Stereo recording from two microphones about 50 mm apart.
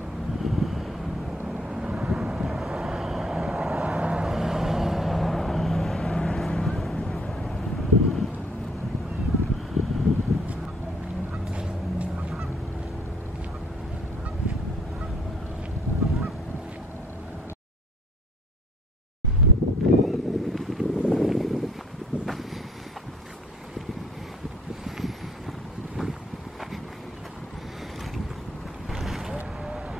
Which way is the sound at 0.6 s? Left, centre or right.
Centre.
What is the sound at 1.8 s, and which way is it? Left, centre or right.
Vehicle, centre.